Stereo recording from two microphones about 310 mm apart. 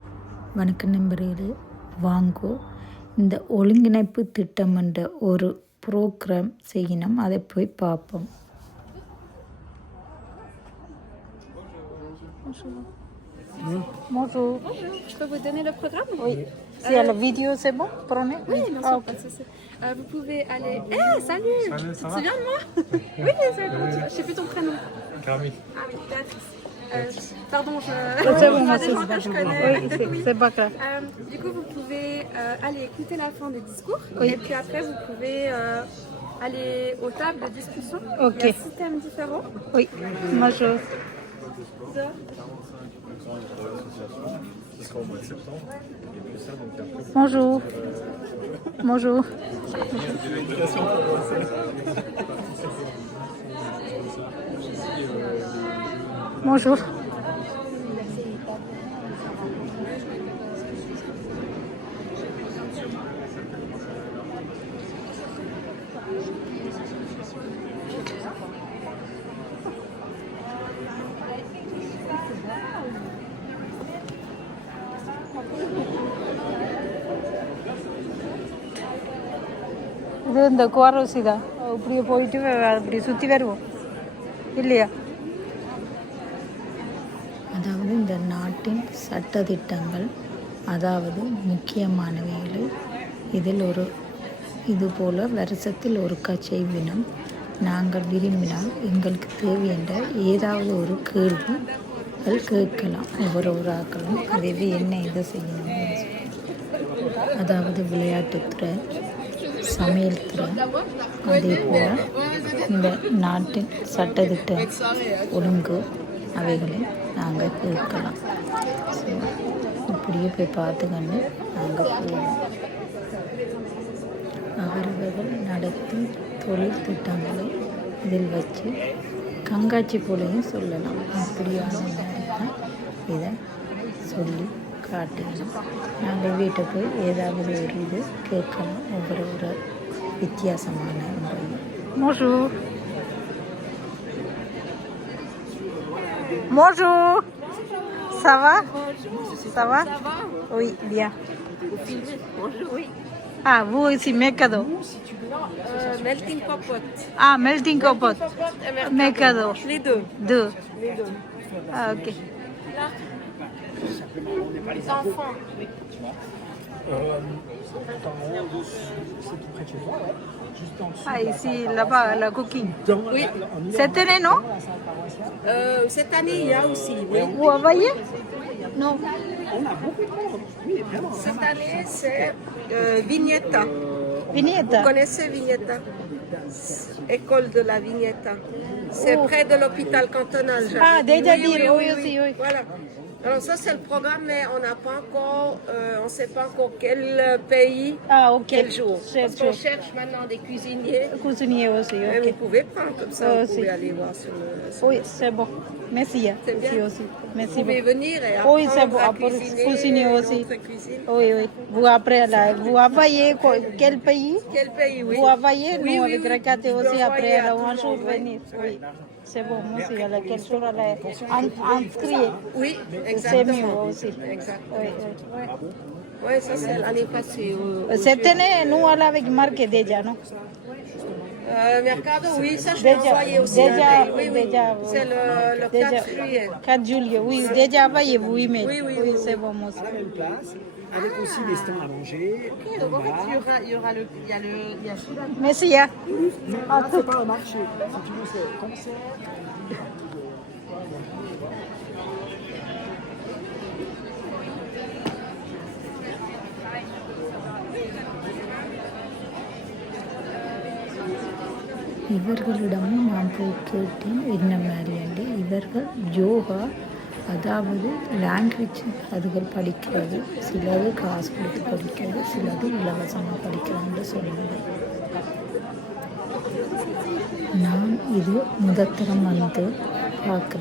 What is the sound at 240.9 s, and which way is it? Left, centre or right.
Speech, right.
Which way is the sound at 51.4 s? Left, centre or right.
Right.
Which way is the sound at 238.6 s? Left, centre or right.
Right.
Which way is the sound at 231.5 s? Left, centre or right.
Right.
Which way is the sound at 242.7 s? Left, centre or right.
Right.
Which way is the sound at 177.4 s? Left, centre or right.
Centre.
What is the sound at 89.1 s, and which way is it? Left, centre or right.
Speech, centre.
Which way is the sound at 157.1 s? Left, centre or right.
Centre.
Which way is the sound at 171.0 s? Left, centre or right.
Centre.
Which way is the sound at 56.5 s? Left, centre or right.
Centre.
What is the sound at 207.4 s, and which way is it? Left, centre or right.
Speech, right.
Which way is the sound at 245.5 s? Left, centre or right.
Centre.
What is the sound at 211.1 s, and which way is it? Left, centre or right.
A woman's voice, centre.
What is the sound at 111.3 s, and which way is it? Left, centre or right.
Speech, right.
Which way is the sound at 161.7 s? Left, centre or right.
Centre.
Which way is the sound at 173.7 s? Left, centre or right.
Centre.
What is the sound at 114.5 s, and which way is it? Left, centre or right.
A woman's voice, right.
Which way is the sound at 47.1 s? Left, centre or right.
Centre.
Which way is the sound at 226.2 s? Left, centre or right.
Right.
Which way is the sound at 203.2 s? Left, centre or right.
Right.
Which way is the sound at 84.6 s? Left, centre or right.
Centre.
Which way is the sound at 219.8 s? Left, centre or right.
Right.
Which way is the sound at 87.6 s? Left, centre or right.
Centre.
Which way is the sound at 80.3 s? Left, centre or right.
Centre.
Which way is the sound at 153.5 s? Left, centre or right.
Centre.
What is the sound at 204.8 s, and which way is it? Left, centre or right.
Speech, right.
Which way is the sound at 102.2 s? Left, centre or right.
Centre.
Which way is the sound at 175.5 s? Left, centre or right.
Centre.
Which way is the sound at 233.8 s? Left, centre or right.
Right.